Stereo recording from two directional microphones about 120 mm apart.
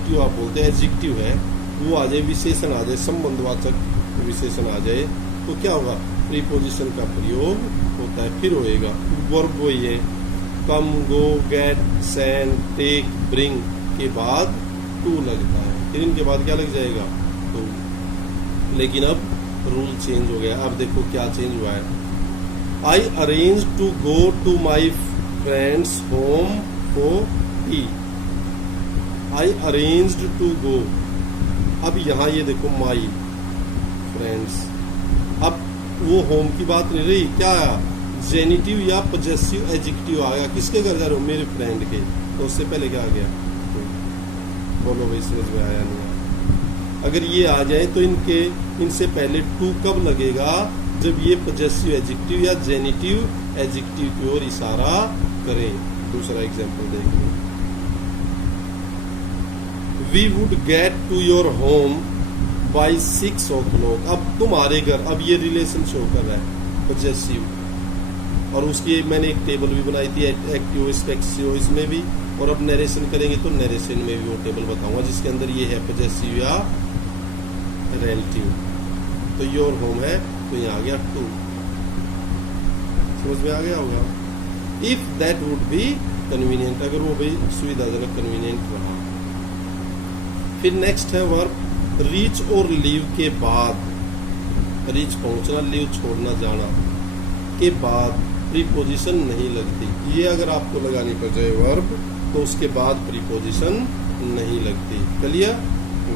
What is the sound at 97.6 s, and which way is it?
Speech, 90° right.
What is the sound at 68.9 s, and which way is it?
Speech, 90° right.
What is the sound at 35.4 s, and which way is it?
Speech, 85° right.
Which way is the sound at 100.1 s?
90° right.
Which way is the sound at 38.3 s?
80° right.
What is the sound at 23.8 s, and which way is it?
Speech, 80° right.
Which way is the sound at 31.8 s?
90° right.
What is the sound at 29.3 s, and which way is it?
Speech, 90° right.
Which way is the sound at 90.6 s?
90° right.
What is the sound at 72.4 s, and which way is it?
Speech, 90° right.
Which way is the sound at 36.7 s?
90° right.